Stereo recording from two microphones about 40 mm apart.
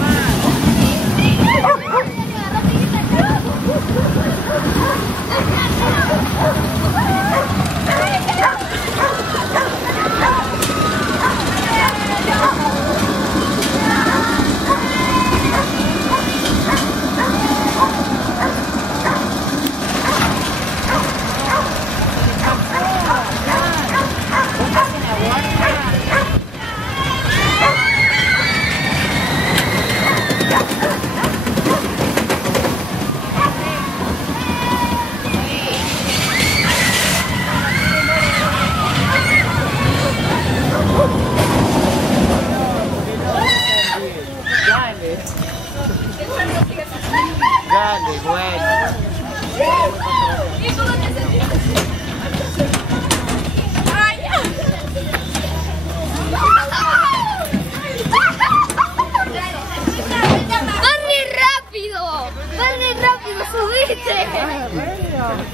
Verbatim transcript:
Dale, bueno. ¡Corre rápido! ¡Corre rápido! ¡Subiste!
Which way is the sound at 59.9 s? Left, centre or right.
Centre.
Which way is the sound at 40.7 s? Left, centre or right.
Centre.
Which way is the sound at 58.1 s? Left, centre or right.
Centre.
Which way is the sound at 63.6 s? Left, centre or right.
Right.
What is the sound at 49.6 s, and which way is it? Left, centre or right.
Vehicle, centre.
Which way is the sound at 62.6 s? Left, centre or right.
Right.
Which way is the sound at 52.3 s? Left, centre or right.
Centre.